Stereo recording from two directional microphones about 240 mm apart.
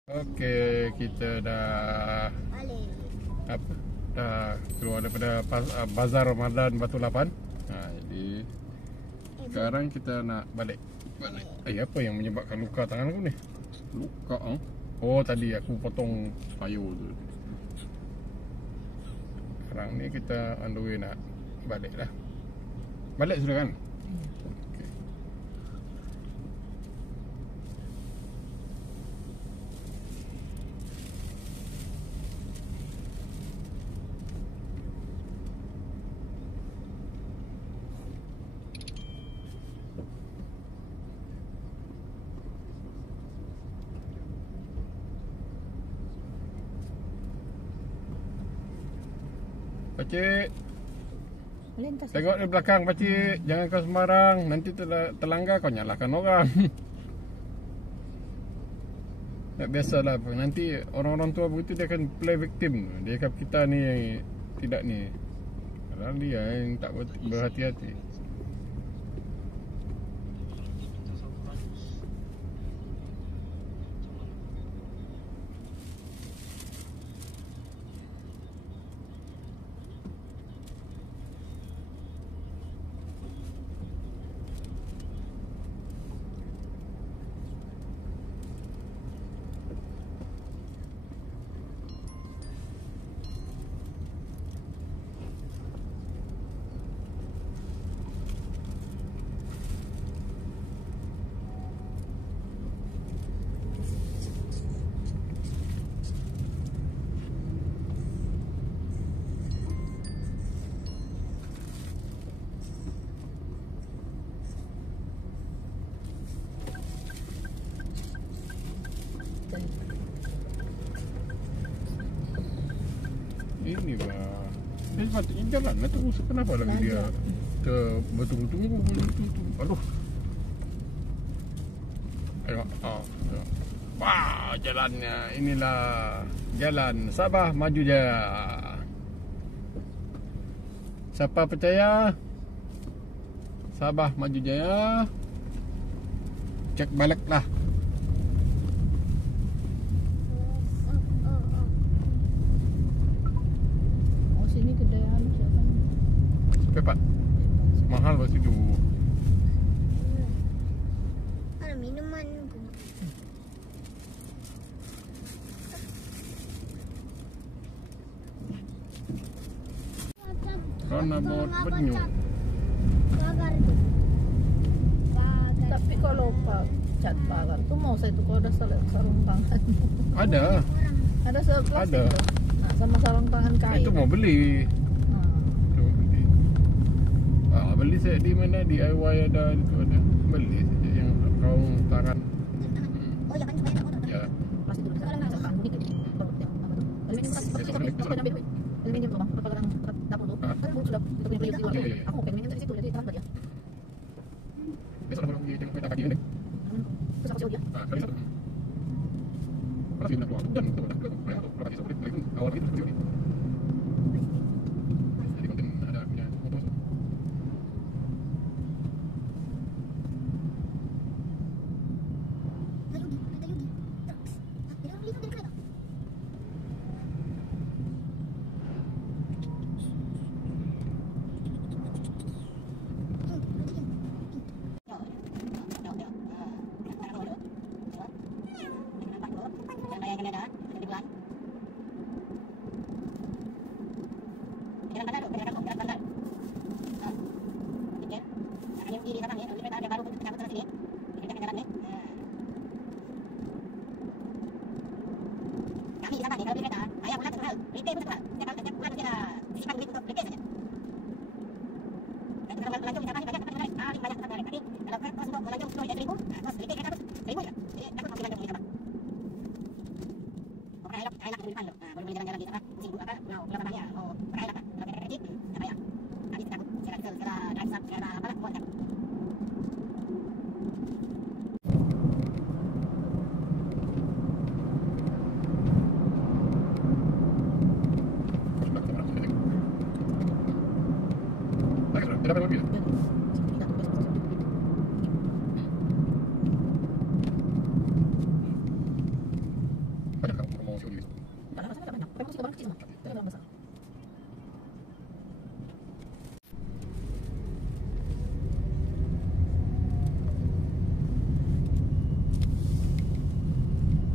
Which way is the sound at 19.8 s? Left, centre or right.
Centre.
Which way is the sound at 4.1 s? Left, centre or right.
Centre.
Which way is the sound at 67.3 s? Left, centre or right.
Centre.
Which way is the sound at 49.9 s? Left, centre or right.
Centre.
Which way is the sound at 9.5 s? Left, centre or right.
Centre.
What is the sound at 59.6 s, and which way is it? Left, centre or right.
Speech, centre.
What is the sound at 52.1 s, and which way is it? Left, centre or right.
Speech, centre.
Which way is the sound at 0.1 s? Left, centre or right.
Centre.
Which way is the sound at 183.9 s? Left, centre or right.
Centre.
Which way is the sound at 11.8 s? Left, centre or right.
Centre.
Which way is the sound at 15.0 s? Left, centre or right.
Centre.